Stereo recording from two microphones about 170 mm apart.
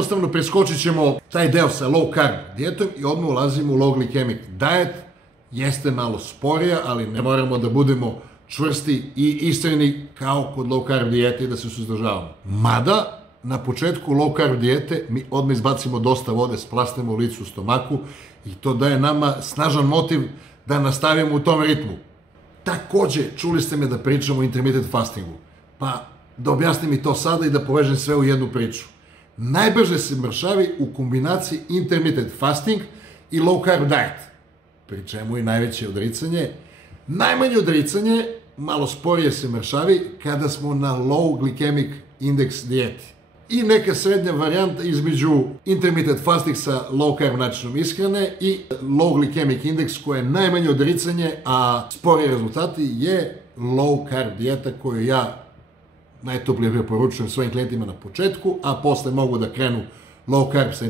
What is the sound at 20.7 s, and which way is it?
A man's voice, centre (ahead or behind).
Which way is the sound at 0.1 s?
5° right (ahead or behind).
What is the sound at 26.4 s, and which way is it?
A man's voice, 10° right (ahead or behind).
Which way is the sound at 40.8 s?
15° right (ahead or behind).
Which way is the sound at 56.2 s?
15° right (ahead or behind).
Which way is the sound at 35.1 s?
15° right (ahead or behind).